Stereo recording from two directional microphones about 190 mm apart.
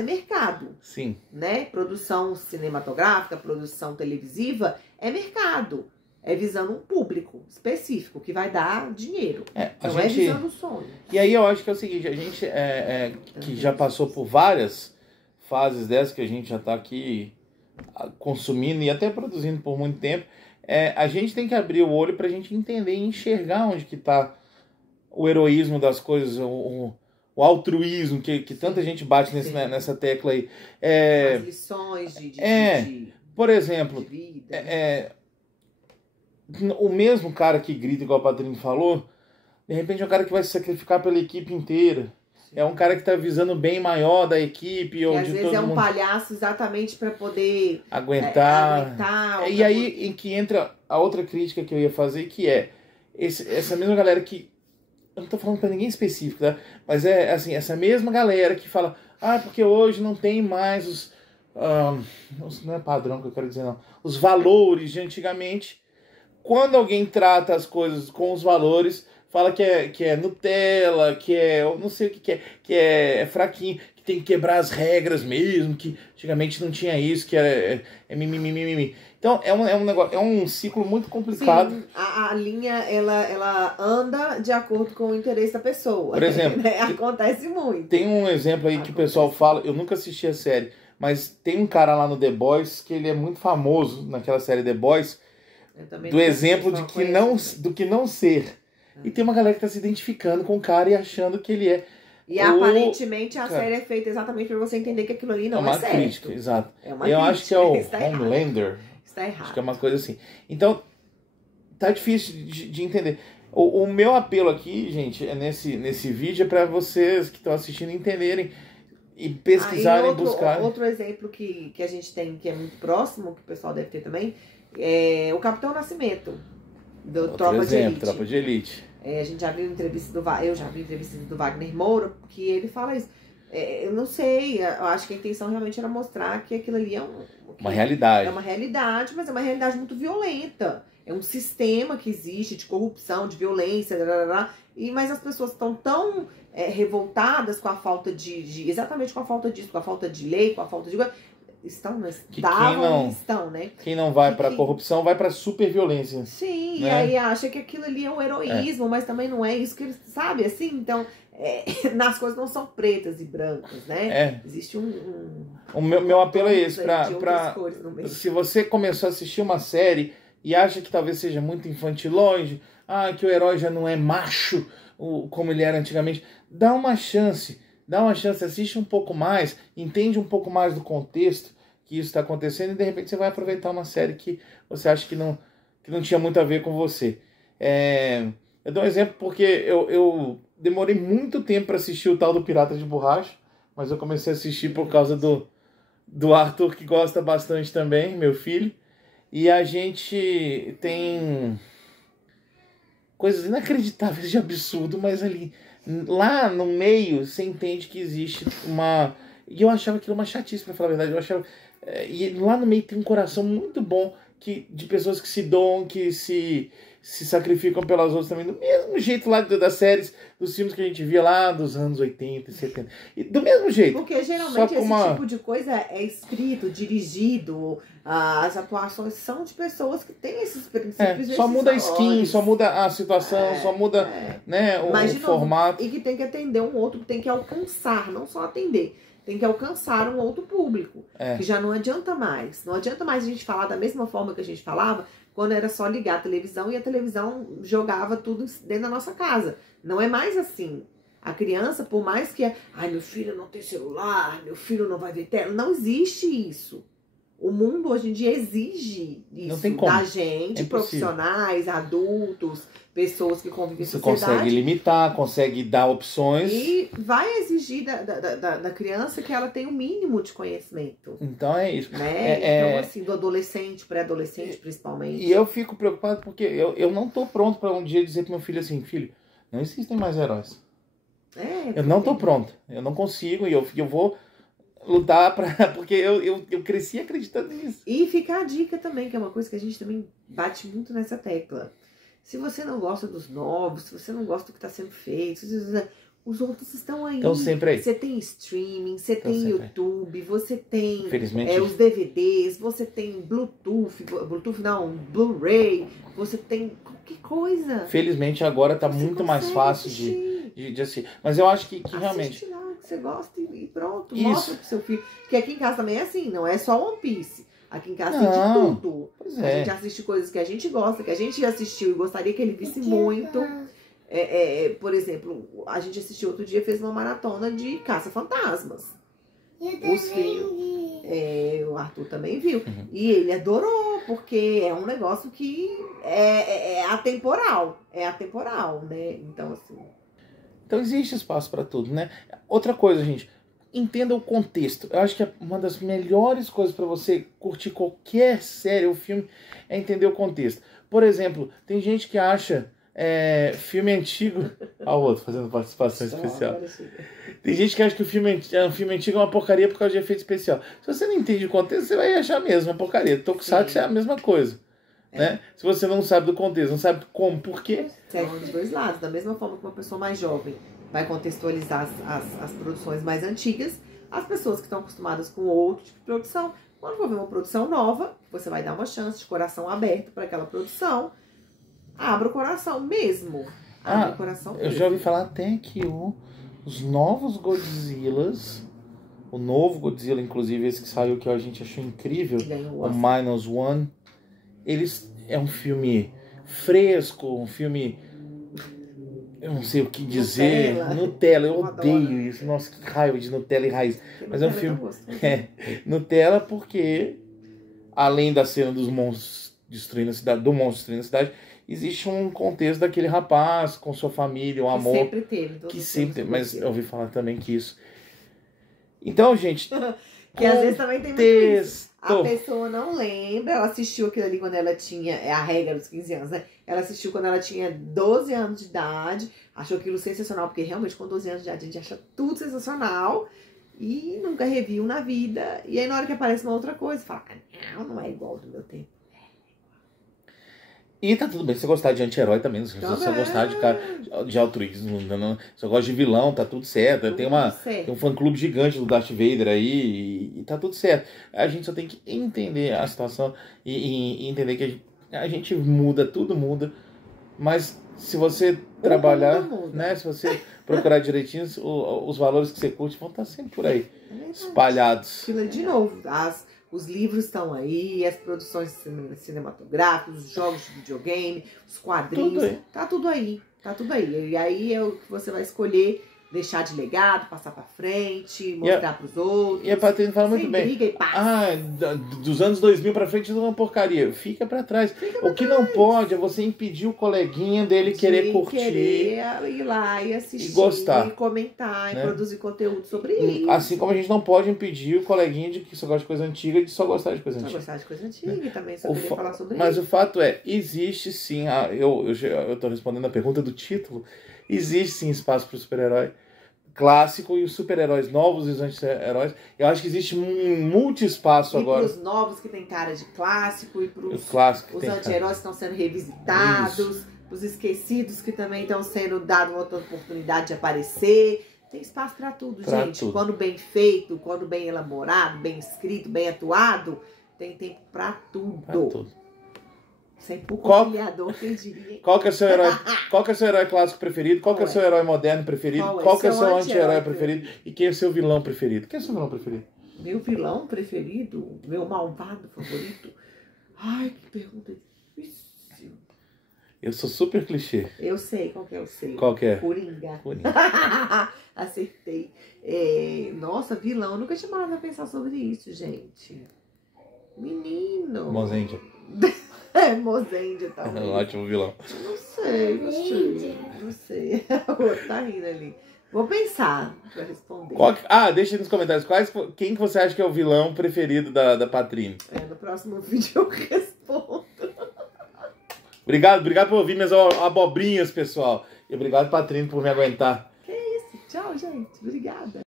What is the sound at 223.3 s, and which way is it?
Speech, 5° left (ahead or behind).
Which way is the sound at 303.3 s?
25° right (ahead or behind).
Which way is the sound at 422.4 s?
25° right (ahead or behind).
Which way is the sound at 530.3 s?
25° right (ahead or behind).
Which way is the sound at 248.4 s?
25° right (ahead or behind).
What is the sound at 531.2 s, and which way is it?
Speech, 5° left (ahead or behind).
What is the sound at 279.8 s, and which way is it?
Speech, 5° right (ahead or behind).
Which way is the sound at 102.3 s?
25° right (ahead or behind).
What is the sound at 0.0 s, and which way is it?
A child's voice, 20° right (ahead or behind).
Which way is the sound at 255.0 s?
20° right (ahead or behind).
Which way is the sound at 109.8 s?
5° left (ahead or behind).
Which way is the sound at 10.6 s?
20° right (ahead or behind).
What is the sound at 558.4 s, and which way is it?
Speech, centre (ahead or behind).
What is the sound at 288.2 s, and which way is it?
Speech, 20° right (ahead or behind).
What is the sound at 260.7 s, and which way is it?
Speech, centre (ahead or behind).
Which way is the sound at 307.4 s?
25° right (ahead or behind).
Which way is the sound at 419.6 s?
25° right (ahead or behind).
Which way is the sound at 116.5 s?
Centre (ahead or behind).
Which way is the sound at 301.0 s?
Centre (ahead or behind).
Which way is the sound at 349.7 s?
Centre (ahead or behind).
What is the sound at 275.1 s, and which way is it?
Speech, 5° left (ahead or behind).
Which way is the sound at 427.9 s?
25° right (ahead or behind).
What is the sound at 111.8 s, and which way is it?
Speech, centre (ahead or behind).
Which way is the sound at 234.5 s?
Centre (ahead or behind).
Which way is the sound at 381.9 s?
25° right (ahead or behind).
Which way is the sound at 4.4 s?
25° right (ahead or behind).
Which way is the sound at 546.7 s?
Centre (ahead or behind).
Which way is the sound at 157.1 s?
25° right (ahead or behind).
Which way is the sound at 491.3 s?
20° right (ahead or behind).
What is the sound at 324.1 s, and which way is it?
Speech, 25° right (ahead or behind).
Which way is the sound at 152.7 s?
Centre (ahead or behind).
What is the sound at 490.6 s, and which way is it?
Speech, centre (ahead or behind).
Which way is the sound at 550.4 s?
25° right (ahead or behind).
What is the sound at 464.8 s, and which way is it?
Speech, centre (ahead or behind).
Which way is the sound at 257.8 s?
25° right (ahead or behind).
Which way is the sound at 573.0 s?
20° right (ahead or behind).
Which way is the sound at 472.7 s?
20° right (ahead or behind).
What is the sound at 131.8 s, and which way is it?
A woman's voice, 25° right (ahead or behind).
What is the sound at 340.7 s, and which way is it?
Speech, centre (ahead or behind).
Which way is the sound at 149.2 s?
25° right (ahead or behind).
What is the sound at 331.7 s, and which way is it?
A woman's voice, 25° right (ahead or behind).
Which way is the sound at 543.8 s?
25° right (ahead or behind).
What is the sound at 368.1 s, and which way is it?
Speech, 25° right (ahead or behind).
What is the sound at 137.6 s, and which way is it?
Speech, centre (ahead or behind).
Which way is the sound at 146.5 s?
25° right (ahead or behind).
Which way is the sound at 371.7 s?
25° right (ahead or behind).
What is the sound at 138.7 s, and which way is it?
A woman's voice, 25° right (ahead or behind).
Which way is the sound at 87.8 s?
Centre (ahead or behind).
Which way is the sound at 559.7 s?
20° right (ahead or behind).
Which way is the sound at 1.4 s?
25° right (ahead or behind).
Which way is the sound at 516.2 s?
20° right (ahead or behind).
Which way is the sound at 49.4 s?
Centre (ahead or behind).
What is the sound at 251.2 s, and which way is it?
Speech, 20° right (ahead or behind).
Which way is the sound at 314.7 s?
25° right (ahead or behind).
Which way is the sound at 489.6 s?
25° right (ahead or behind).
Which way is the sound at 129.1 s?
25° right (ahead or behind).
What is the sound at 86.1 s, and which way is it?
Speech, centre (ahead or behind).